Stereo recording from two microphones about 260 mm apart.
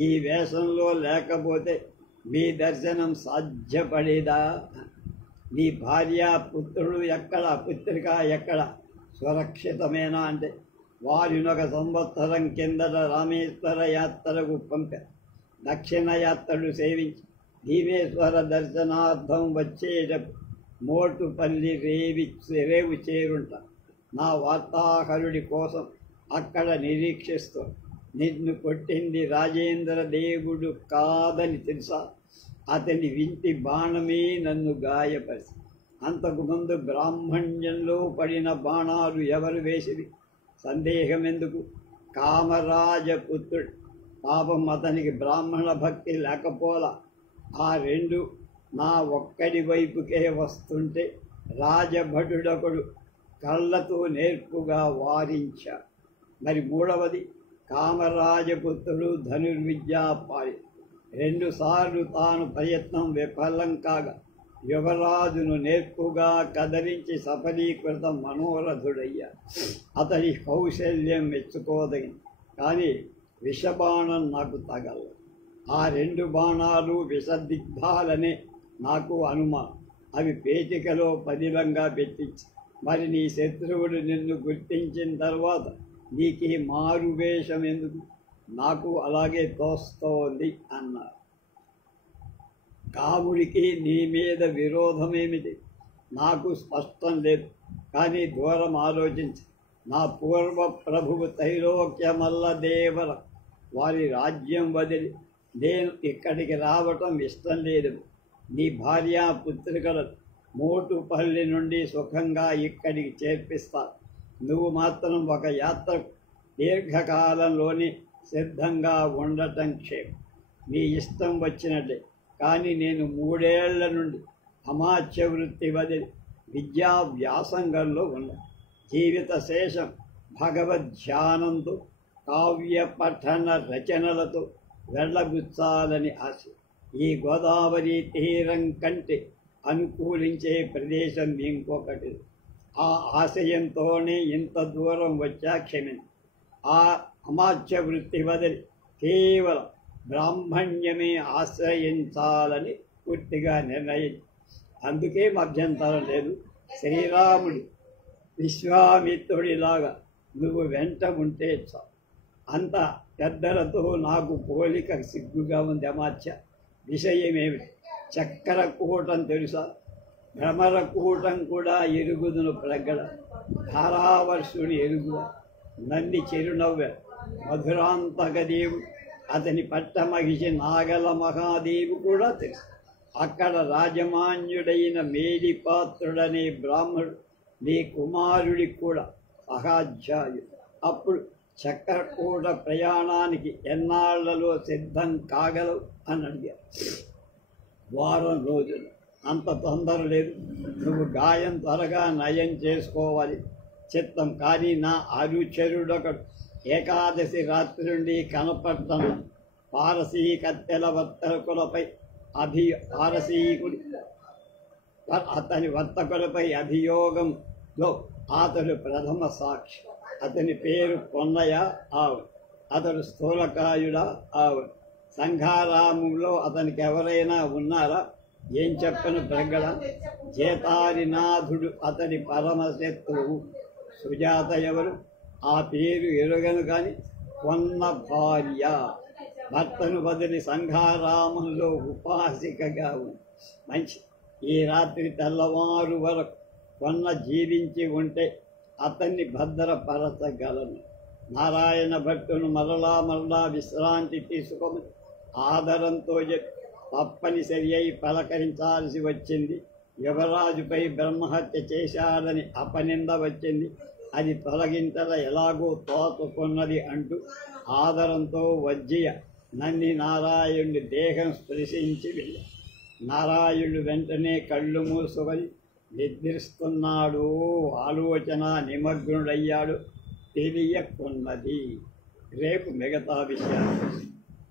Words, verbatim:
ఈ వేషంలో లేకపోతే మీ దర్శనం సాధ్యపడేదా? నీ భార్య పుత్రుడు ఎక్కడ, పుత్రిక ఎక్కడ, సురక్షితమేనా అంటే వారినొక సంవత్సరం కిందట రామేశ్వర యాత్రకు పంపారు. దక్షిణ యాత్రలు సేవించి భీమేశ్వర దర్శనార్థం వచ్చేటప్పుడు మోటుపల్లి రేవి రేవు చేరుంటారు. నా వార్తాహరుడి కోసం అక్కడ నిరీక్షిస్తూ, నిన్ను కొట్టింది రాజేంద్ర దేవుడు కాదని తెలుసా? అతని వింటి బాణమే నన్ను గాయపరిచి, అంతకుముందు బ్రాహ్మణ్యంలో పడిన బాణాలు ఎవరు వేసిరి? సందేహం ఎందుకు? కామరాజపుత్రుడు. పాపం అతనికి బ్రాహ్మణ భక్తి లేకపోలా. ఆ రెండు నా ఒక్కడి వైపుకే వస్తుంటే రాజభటుడొకడు కళ్ళతో నేర్పుగా వారించాడు. మరి మూడవది కామరాజపుత్రుడు ధనుర్విద్యా పాడి. రెండుసార్లు తాను ప్రయత్నం విఫలం కాగా యువరాజును నేర్పుగా కదలించి సఫలీకృత మనోరథుడయ్యాడు. అతడి కౌశల్యం మెచ్చుకోదగింది. కానీ విషబాణం నాకు తగలదు. ఆ రెండు బాణాలు విషదిగ్ధాలనే నాకు అనుమానం. అవి పేటికలో పదిలంగా పెట్టించి, మరి నీ శత్రువుడు నిన్ను గుర్తించిన తర్వాత నీకు ఈ మారువేషం ఎందుకు? నాకు అలాగే తోస్తోంది అన్నారు. కాముడికి నీ మీద విరోధమేమిటి? నాకు స్పష్టం లేదు. కానీ దూరం ఆలోచించి, నా పూర్వ ప్రభువు త్రైలోక్యమల్లదేవర వారి రాజ్యం వదిలి నేను ఇక్కడికి రావటం ఇష్టం లేదు. నీ భార్య పుత్రికలు మోటుపల్లి నుండి సుఖంగా ఇక్కడికి చేర్పిస్తారు. నువ్వు మాత్రం ఒక యాత్ర దీర్ఘకాలంలోని సిద్ధంగా ఉండటం క్షేమం. నీ ఇష్టం వచ్చినట్లే. కానీ నేను మూడేళ్ల నుండి అమాత్య వృత్తి వదిలి విద్యా వ్యాసంగంలో ఉన్నా. జీవిత శేషం భగవద్ధ్యానంతో కావ్య పఠన రచనలతో వెళ్ళబుచ్చాలని ఆశ. ఈ గోదావరి తీరం కంటే అనుకూలించే ప్రదేశం ఇంకొకటి. ఆ ఆశయంతోనే ఇంత దూరం వచ్చా క్షమించి. ఆ అమాత్య వృత్తి వదిలి కేవలం బ్రాహ్మణ్యమే ఆశ్రయించాలని పూర్తిగా నిర్ణయించి, అందుకేం అభ్యంతరం లేదు. శ్రీరాముడు విశ్వామిత్రుడిలాగా నువ్వు వెంట ఉంటే చాలు. అంత పెద్దలతో నాకు పోలిక సిగ్గుగా ఉంది అమాత్య. విషయమేమిటి? చక్రకూటం తెలుసా? భ్రమరకూటం కూడా ఎరుగుదును ప్రగడ. ధారావర్షుడు ఎరుగువ నన్ని చిరునవ్వ మధురాంతకదేవుడు. అతని పట్టమహిషి నాగల మహాదేవి కూడా తెలుసు. అక్కడ రాజమాన్యుడైన మేడిపాత్రుడనే బ్రాహ్మణుడు నీ కుమారుడికి కూడా సహాధ్యాయుడు. అప్పుడు చక్రకూట ప్రయాణానికి ఎన్నాళ్లలో సిద్ధం కాగలవు అని అడిగారు. వారం రోజులు. అంత తొందర లేదు. నువ్వు గాయం త్వరగా నయం చేసుకోవాలి చిత్తం. కానీ నా అనుచరుడొకడు ఏకాదశి రాత్రి నుండి కనపట్టం పారసీకత్తెల వర్తకులపై అభి పారసీకుడి అతని వర్తకులపై అభియోగంలో అతడు ప్రథమ సాక్షి. అతని పేరు పొన్నయ్య ఆవు. అతడు స్థూలకాయుడా ఆవు. సంఘారామంలో అతనికి ఎవరైనా ఉన్నారా? ఏం చెప్పను ప్రగడ. జేతారినాథుడు అతని పరమశత్రువు. సుజాత ఎవరు? ఆ పేరు ఎరుగను కానీ కొన్న భార్య. భర్తను వదిలి సంఘారామంలో ఉపాసికగా ఉంది. మంచి. ఈ రాత్రి తెల్లవారు వరకు కొన్న జీవించి ఉంటే అతన్ని భద్రపరచగలను. నారాయణ భట్టును మరలా మరలా విశ్రాంతి తీసుకోమని ఆదరంతో చెప్పి తప్పనిసరి అయి పలకరించాల్సి వచ్చింది. యువరాజుపై బ్రహ్మహత్య చేశాడని అపనింద వచ్చింది. అది తొలగించల ఎలాగో తోచుకున్నది అంటూ ఆదరంతో వజ్జియ నన్ని నారాయణుడి దేహం స్పృశించి వెళ్ళి నారాయణుడు వెంటనే కళ్ళు మూసుకొని నిద్రిస్తున్నాడు. ఆలోచన నిమగ్నుడయ్యాడు. తెలియకున్నది. రేపు మిగతా విషయాలు.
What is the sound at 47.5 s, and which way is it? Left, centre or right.
Speech, left.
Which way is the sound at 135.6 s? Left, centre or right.
Left.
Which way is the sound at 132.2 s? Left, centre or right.
Left.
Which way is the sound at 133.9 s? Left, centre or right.
Left.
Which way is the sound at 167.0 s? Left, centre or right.
Left.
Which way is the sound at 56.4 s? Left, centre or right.
Left.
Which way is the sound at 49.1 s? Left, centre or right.
Left.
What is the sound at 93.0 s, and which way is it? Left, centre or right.
A man's voice, left.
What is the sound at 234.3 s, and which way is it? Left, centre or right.
A man's voice, left.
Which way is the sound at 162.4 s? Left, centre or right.
Left.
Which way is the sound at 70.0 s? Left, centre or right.
Left.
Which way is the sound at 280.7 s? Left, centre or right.
Left.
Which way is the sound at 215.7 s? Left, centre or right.
Left.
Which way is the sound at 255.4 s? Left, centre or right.
Left.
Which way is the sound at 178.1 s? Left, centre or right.
Left.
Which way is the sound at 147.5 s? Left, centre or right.
Left.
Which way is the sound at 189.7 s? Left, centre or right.
Left.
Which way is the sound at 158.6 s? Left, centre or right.
Left.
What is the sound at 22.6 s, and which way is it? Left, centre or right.
A man's voice, left.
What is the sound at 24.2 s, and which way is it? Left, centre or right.
Speech, left.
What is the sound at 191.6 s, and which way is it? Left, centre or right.
A man's voice, left.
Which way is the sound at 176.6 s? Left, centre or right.
Left.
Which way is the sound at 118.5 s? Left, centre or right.
Left.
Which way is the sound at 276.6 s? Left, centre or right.
Left.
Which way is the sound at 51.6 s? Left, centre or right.
Left.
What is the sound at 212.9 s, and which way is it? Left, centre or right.
A man's voice, left.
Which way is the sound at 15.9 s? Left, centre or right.
Left.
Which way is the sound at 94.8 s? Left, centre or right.
Left.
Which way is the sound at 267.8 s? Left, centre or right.
Left.